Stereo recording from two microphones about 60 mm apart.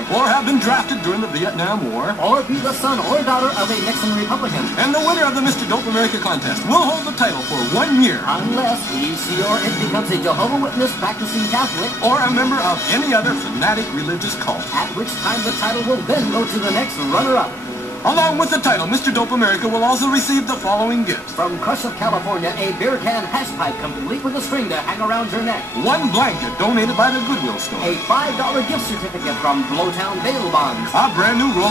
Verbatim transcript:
or have been drafted during the Vietnam War, or be the son or daughter of a Nixon Republican. And the winner of the Mister Dope America contest will hold the title for one year. Unless he, she, or it becomes a Jehovah's Witness practicing Catholic, or a member of any other fanatic religious cult. At which time the title will then go to the next runner-up. Along with the title, Mister Dope America will also receive the following gifts. From Crush of California, a beer can hash pipe complete with a string to hang around your neck. One blanket donated by the Goodwill store. A five dollar gift certificate from Blowtown Bail Bonds. A brand new roll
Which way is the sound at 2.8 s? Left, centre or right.
Left.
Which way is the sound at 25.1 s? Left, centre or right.
Left.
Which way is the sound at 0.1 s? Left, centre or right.
Left.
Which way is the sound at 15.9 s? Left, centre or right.
Left.